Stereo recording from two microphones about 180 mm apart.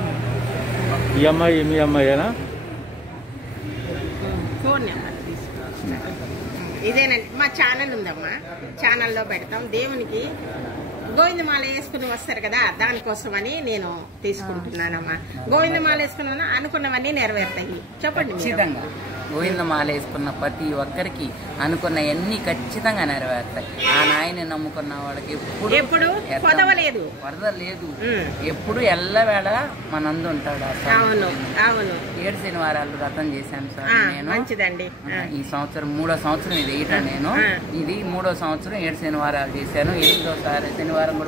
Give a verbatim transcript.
ఈ అమ్మాయి మీ అమ్మాయేనా? Phone number తీసుకో. ఇదేనండి మా ఛానల్ ఉందమ్మా, ఛానల్లో పెడతాం. దేవునికి గోవిందమాల వేసుకుని వస్తారు కదా, దానికోసమని నేను తీసుకుంటున్నానమ్మా. గోవిందమాల వేసుకున్నా అనుకున్నవన్నీ నెరవేరుతాయి. చెప్పండి. ఖచ్చితంగా గోవిందమాల వేసుకున్న ప్రతి ఒక్కరికి అనుకున్నవన్నీ ఖచ్చితంగా నెరవేరుతాయి. ఆ నాయని నమ్ముకున్న వాళ్ళకి ఎప్పుడు ఎప్పుడు కొదవలేదు, వరద లేదు, ఎప్పుడు ఎల్లవేళ మనందు ఉంటాడు. అవును అవును. ఏడు శనివారాలు వ్రతం చేశాను సార్ నేను. మంచిదండి. ఈ సంవత్సరం మూడో సంవత్సరం ఇది వేయటం నేను. ఇది మూడో సంవత్సరం ఏడు శనివారాలు చేశాను. ఎనిమిదోసారి శనివారం కూడా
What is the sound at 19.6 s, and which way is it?
Speech, 5° left (ahead or behind).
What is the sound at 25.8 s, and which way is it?
Speech, 60° right (ahead or behind).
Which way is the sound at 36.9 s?
70° right (ahead or behind).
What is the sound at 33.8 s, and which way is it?
Speech, 70° right (ahead or behind).